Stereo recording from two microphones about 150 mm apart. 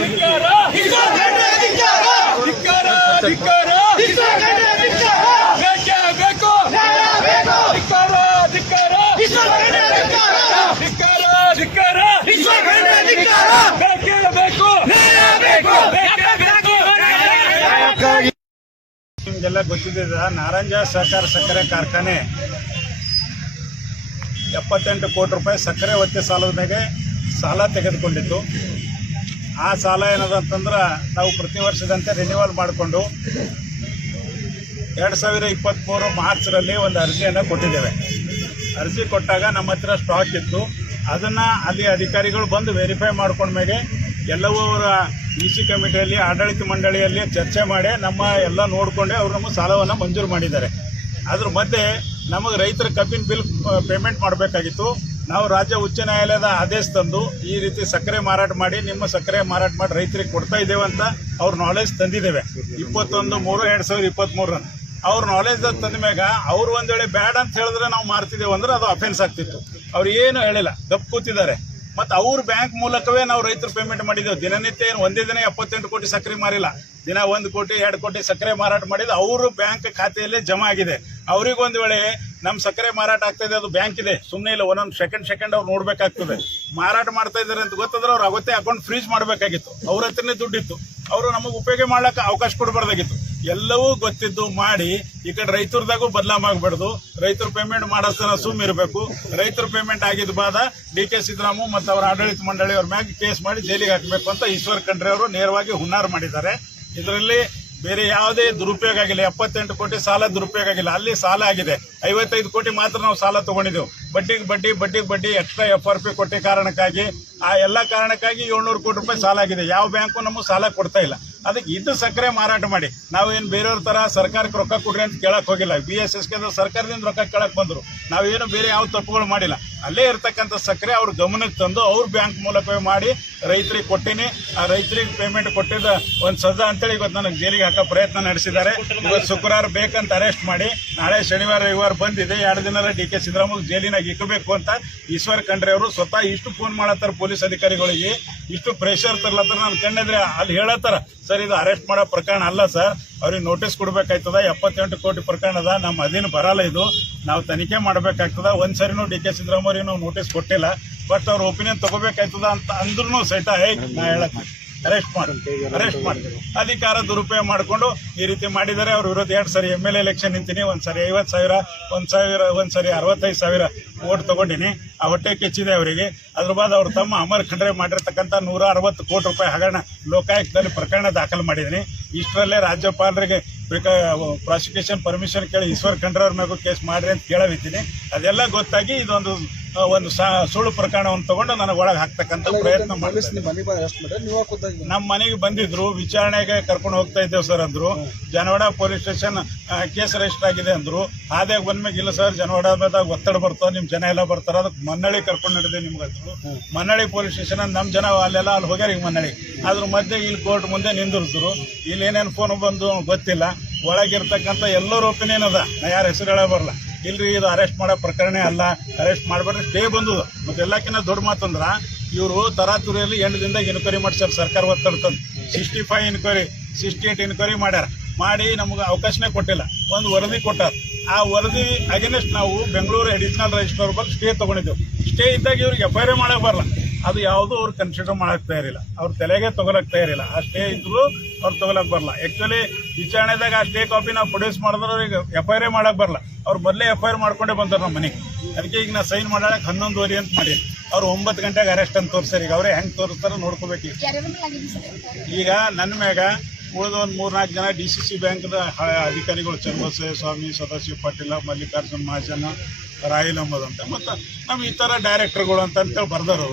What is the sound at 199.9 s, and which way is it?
A man's voice, centre (ahead or behind).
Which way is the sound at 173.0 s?
5° right (ahead or behind).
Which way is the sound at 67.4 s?
5° right (ahead or behind).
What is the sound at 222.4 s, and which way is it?
Speech, 10° right (ahead or behind).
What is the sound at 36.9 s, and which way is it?
A man's voice, 10° left (ahead or behind).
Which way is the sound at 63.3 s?
5° right (ahead or behind).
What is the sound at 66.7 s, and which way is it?
A man's voice, centre (ahead or behind).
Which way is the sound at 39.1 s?
Centre (ahead or behind).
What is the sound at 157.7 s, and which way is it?
A man's voice, 10° right (ahead or behind).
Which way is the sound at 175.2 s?
30° left (ahead or behind).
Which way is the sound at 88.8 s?
Centre (ahead or behind).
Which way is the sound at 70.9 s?
Centre (ahead or behind).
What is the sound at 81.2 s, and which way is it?
A man's voice, centre (ahead or behind).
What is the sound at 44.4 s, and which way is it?
A man's voice, 10° right (ahead or behind).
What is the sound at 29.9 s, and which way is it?
A man's voice, centre (ahead or behind).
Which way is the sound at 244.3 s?
Centre (ahead or behind).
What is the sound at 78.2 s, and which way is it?
A man's voice, centre (ahead or behind).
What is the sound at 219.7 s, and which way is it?
A man's voice, 5° right (ahead or behind).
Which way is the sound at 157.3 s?
10° right (ahead or behind).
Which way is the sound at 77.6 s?
35° left (ahead or behind).